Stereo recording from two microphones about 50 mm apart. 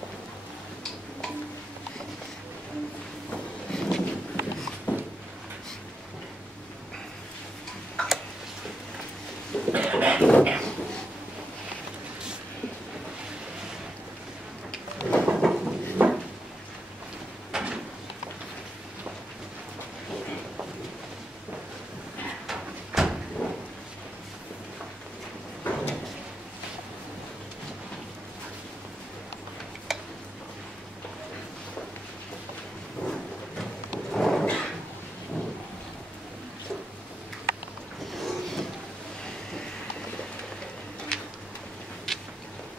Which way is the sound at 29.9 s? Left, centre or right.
Centre.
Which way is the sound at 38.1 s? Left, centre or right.
Centre.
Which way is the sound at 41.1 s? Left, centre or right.
Centre.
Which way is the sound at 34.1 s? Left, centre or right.
Centre.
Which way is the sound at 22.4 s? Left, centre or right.
Centre.